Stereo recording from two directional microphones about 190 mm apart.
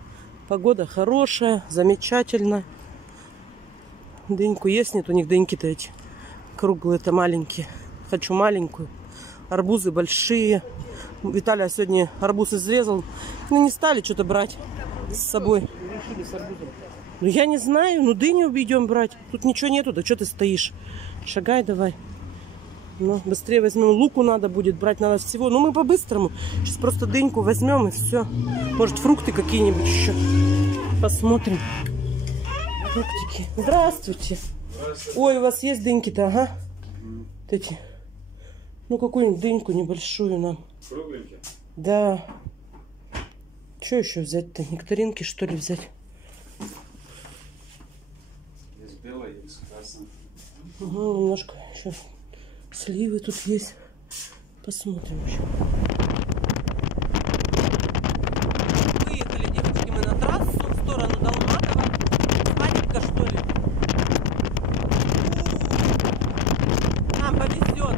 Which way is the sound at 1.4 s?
20° right (ahead or behind).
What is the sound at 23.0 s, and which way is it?
Speech, 45° right (ahead or behind).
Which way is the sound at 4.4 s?
15° right (ahead or behind).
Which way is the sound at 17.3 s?
40° right (ahead or behind).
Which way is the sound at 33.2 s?
25° right (ahead or behind).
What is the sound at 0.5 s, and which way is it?
Speech, 40° right (ahead or behind).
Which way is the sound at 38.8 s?
25° right (ahead or behind).